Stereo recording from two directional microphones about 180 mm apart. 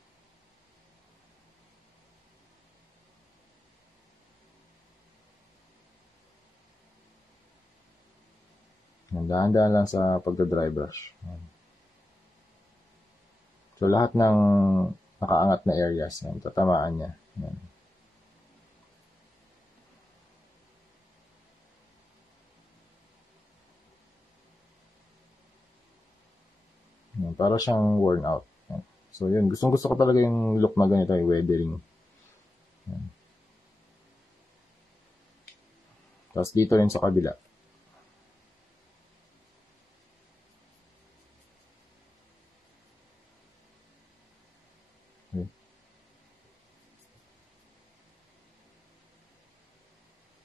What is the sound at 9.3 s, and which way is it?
Speech, 20° left (ahead or behind).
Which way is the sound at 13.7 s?
20° left (ahead or behind).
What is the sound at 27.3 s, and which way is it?
Speech, 20° left (ahead or behind).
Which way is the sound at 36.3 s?
15° left (ahead or behind).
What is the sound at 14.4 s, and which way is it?
Speech, 5° left (ahead or behind).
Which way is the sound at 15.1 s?
15° left (ahead or behind).